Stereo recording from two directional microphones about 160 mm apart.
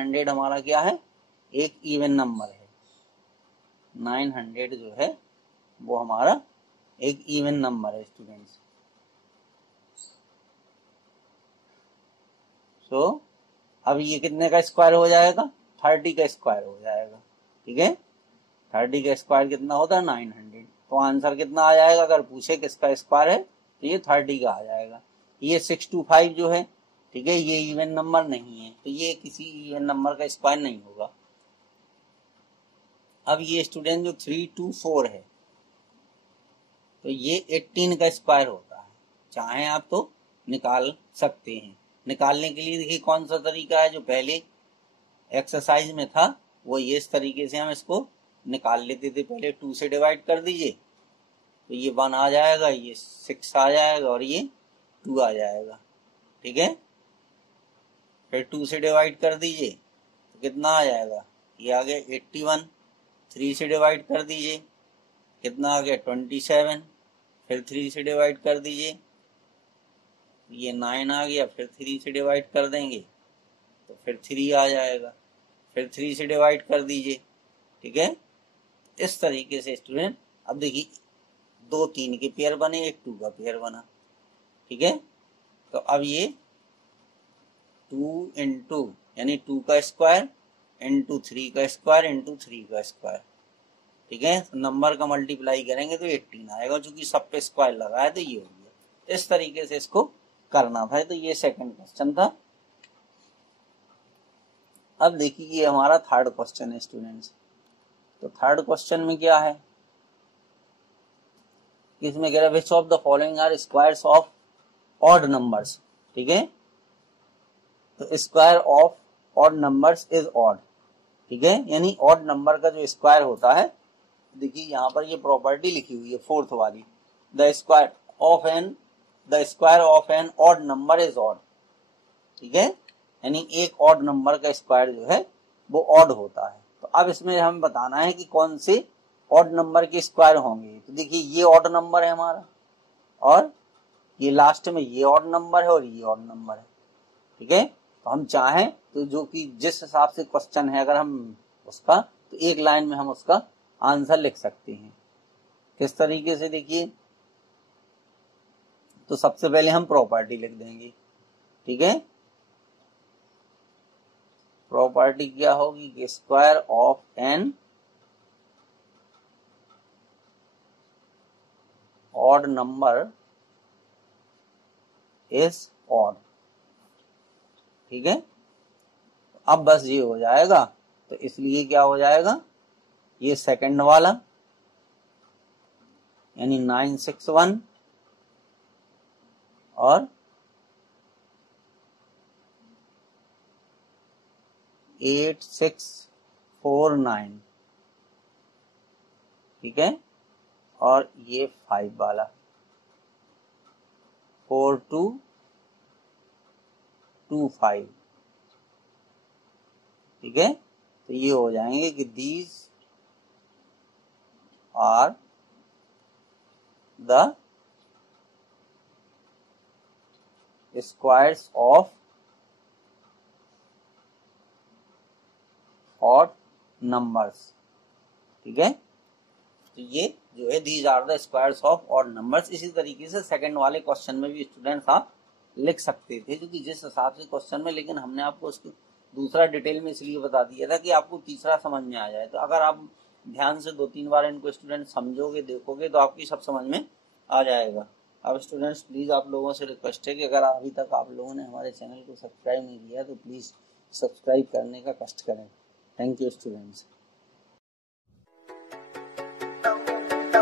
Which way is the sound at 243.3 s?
40° right (ahead or behind).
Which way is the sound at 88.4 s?
40° right (ahead or behind).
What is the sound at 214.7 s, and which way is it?
Speech, 25° right (ahead or behind).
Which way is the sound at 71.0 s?
40° right (ahead or behind).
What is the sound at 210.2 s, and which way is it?
Speech, 20° right (ahead or behind).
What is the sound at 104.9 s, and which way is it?
Speech, 30° right (ahead or behind).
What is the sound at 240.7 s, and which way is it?
Speech, 25° right (ahead or behind).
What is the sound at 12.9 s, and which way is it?
A man's voice, 25° right (ahead or behind).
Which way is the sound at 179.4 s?
25° right (ahead or behind).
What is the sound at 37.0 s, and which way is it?
Speech, 40° right (ahead or behind).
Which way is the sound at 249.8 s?
35° right (ahead or behind).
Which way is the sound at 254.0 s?
25° right (ahead or behind).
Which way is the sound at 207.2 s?
25° right (ahead or behind).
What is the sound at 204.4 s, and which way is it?
Speech, 20° right (ahead or behind).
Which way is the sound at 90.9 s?
40° right (ahead or behind).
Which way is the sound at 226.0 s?
25° right (ahead or behind).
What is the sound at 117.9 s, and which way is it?
A man's voice, 20° right (ahead or behind).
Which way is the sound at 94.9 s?
40° right (ahead or behind).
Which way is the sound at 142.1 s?
20° right (ahead or behind).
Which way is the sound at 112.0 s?
20° right (ahead or behind).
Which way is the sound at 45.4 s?
40° right (ahead or behind).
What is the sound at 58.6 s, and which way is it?
Speech, 40° right (ahead or behind).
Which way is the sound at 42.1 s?
40° right (ahead or behind).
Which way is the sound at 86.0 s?
45° right (ahead or behind).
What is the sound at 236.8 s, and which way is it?
Speech, 30° right (ahead or behind).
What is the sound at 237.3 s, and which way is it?
Speech, 45° right (ahead or behind).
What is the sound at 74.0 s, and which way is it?
Speech, 40° right (ahead or behind).